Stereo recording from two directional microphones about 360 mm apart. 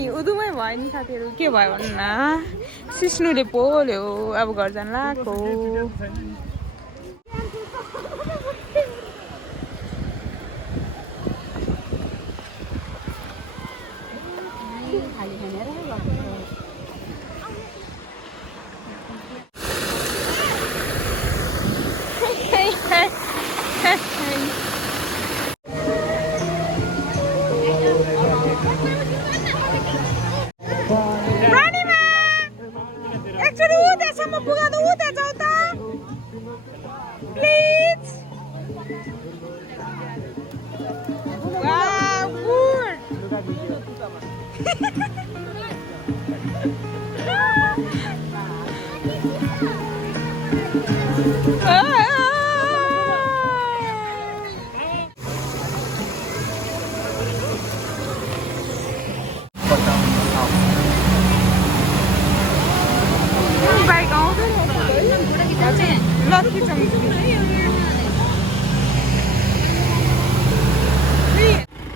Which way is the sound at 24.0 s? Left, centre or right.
Centre.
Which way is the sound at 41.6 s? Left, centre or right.
Centre.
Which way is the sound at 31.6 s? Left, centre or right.
Centre.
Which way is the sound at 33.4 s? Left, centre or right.
Centre.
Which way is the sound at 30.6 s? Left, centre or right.
Left.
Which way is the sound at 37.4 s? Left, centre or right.
Centre.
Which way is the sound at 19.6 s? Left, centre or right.
Centre.